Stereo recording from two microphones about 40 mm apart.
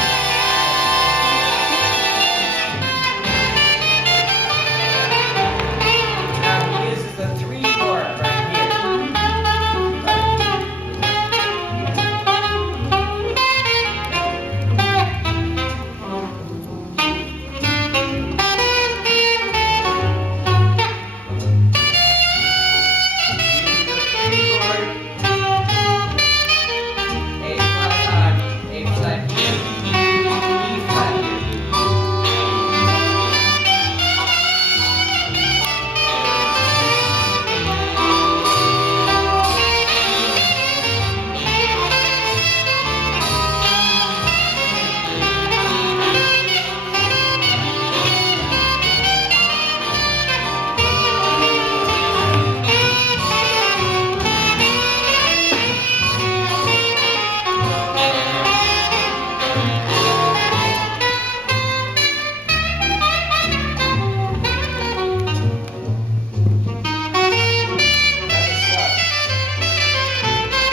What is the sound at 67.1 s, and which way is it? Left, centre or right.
Music, left.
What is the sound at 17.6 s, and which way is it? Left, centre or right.
Music, left.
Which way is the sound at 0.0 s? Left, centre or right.
Left.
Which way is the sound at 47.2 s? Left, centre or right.
Left.